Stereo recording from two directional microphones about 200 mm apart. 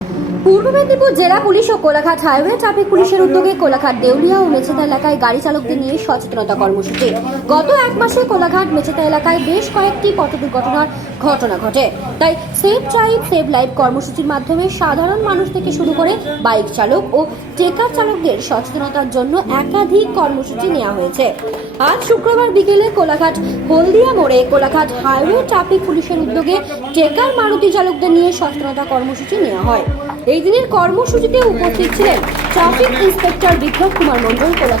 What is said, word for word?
পূর্ব মেদিনীপুর জেলা পুলিশ ও Kolaghat highway traffic পুলিশের উদ্যোগে কোলাঘাট দেউলিয়া ও মেছেতা এলাকায় গাড়ি চালকদের নিয়ে সচেতনতা কর্মসূচি। গত এক মাসে কোলাঘাট মেছেতা এলাকায় বেশ কয়েকটি পথ দুর্ঘটনার ঘটনা ঘটে। তাই সেভ ড্রাইভ সেভ লাইফ কর্মসূচির মাধ্যমে সাধারণ মানুষ থেকে শুরু করে বাইক চালক ও ট্রেকার চালকদের সচেতনতার জন্য একাধিক কর্মসূচি নেওয়া হয়েছে। আজ শুক্রবার বিকেলে কোলাঘাট হলদিয়া মোড়ে কোলাঘাট হাইওয়ে ট্রাফিক পুলিশের উদ্যোগে ট্রেকার মারুতি চালকদের নিয়ে সচেতনতা কর্মসূচি নেওয়া হয়। এই দিনের কর্মসূচিতে উপস্থিত ছিলেন ট্রাফিক ইন্সপেক্টর বিক্রম কুমার মন্ডল,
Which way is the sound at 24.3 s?
25° right (ahead or behind).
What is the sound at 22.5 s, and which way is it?
A woman's voice, 25° right (ahead or behind).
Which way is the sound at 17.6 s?
20° right (ahead or behind).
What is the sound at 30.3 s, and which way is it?
A woman's voice, 25° right (ahead or behind).